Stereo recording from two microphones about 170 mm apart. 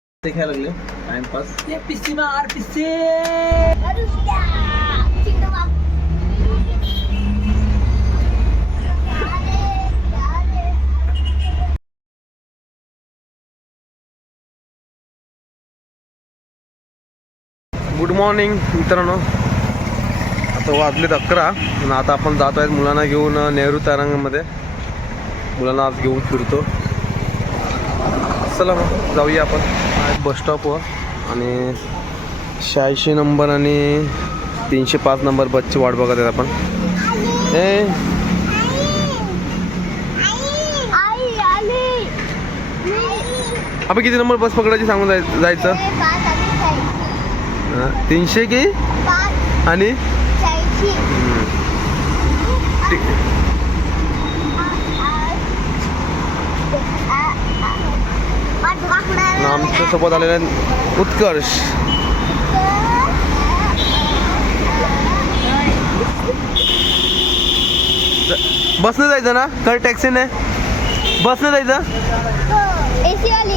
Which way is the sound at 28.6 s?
Centre (ahead or behind).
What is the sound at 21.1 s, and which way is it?
Speech, 10° right (ahead or behind).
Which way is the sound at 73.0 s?
45° left (ahead or behind).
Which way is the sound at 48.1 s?
10° right (ahead or behind).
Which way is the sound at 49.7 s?
5° right (ahead or behind).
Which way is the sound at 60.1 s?
5° right (ahead or behind).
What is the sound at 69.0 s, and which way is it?
Speech, 15° right (ahead or behind).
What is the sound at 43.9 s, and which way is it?
Speech, 5° right (ahead or behind).